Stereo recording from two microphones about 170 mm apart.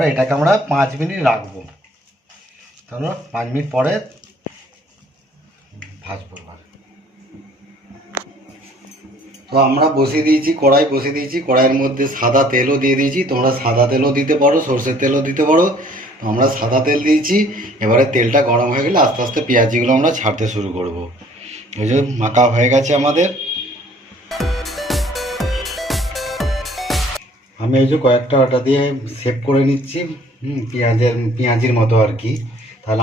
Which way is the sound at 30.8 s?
40° left (ahead or behind).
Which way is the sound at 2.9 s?
10° right (ahead or behind).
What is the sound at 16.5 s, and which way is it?
Speech, 55° right (ahead or behind).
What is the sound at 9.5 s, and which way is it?
Speech, 65° right (ahead or behind).